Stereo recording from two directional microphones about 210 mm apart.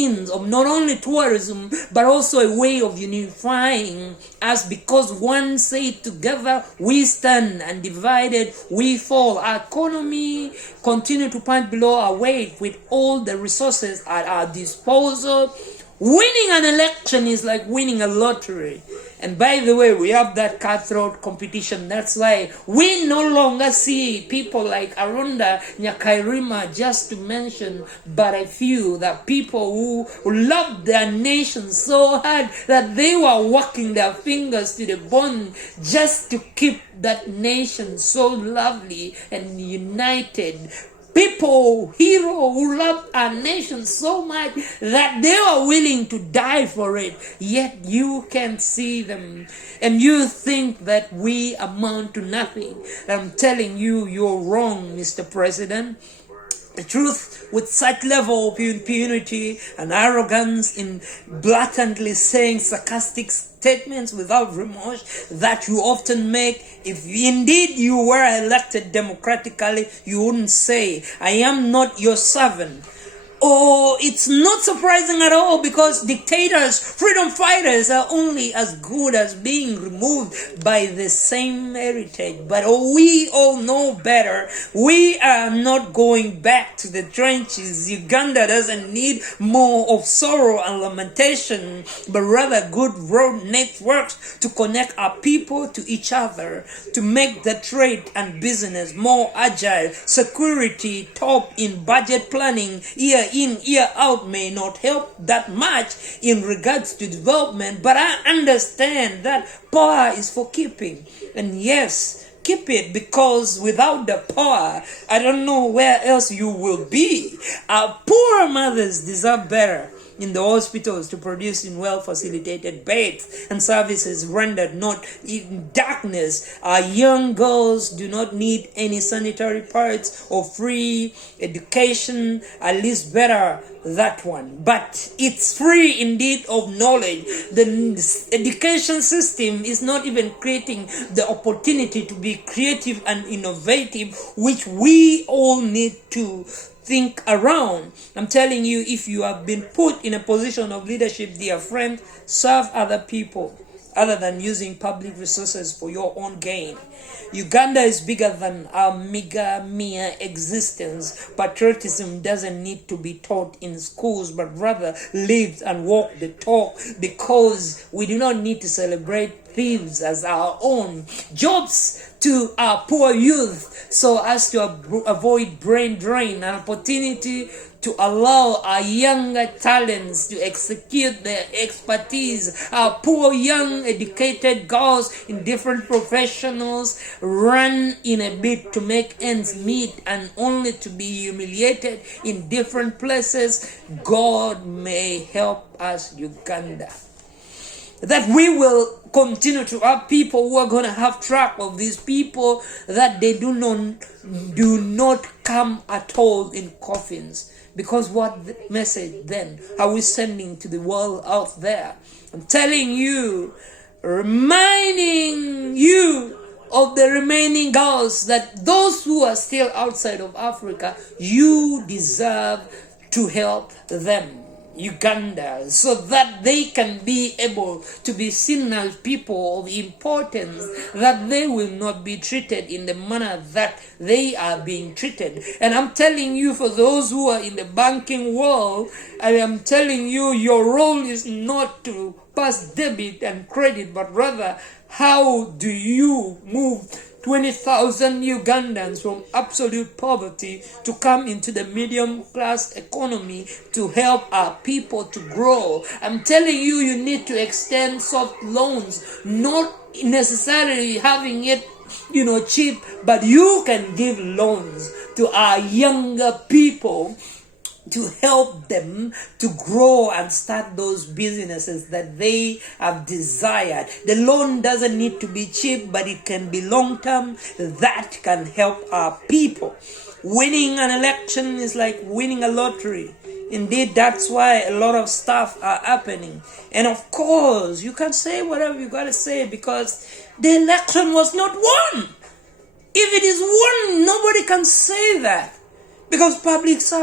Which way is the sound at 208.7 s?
5° left (ahead or behind).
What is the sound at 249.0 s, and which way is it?
A woman's voice, 5° left (ahead or behind).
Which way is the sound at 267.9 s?
10° left (ahead or behind).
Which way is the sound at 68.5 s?
Centre (ahead or behind).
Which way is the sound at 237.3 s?
Centre (ahead or behind).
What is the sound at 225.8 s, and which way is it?
Speech, 5° left (ahead or behind).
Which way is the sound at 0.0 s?
5° left (ahead or behind).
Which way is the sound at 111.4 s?
Centre (ahead or behind).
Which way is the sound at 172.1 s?
5° left (ahead or behind).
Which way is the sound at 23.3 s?
5° left (ahead or behind).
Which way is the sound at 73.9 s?
Centre (ahead or behind).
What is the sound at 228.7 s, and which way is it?
A woman's voice, 5° left (ahead or behind).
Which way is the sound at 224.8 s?
5° left (ahead or behind).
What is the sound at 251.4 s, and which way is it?
Speech, 5° left (ahead or behind).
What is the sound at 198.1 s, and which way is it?
Speech, 5° left (ahead or behind).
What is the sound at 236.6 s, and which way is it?
Speech, 40° left (ahead or behind).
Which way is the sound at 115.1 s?
Centre (ahead or behind).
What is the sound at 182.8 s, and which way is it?
Speech, 5° left (ahead or behind).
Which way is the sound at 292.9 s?
5° left (ahead or behind).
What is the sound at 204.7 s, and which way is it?
Speech, 5° left (ahead or behind).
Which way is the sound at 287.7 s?
5° left (ahead or behind).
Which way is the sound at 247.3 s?
5° left (ahead or behind).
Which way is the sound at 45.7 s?
5° left (ahead or behind).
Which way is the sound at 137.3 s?
5° left (ahead or behind).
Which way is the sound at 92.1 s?
Centre (ahead or behind).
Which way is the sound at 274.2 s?
10° left (ahead or behind).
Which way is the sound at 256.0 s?
5° left (ahead or behind).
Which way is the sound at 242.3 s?
5° left (ahead or behind).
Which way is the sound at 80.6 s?
Centre (ahead or behind).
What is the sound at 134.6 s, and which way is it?
Speech, centre (ahead or behind).